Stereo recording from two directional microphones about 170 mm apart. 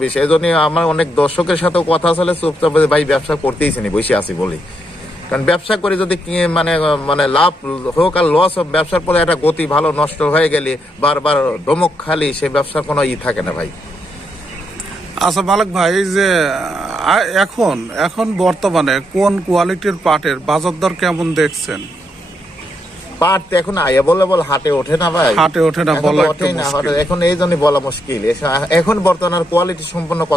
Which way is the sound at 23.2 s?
25° left (ahead or behind).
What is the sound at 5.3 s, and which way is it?
A man's voice, 5° left (ahead or behind).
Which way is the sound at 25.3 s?
Centre (ahead or behind).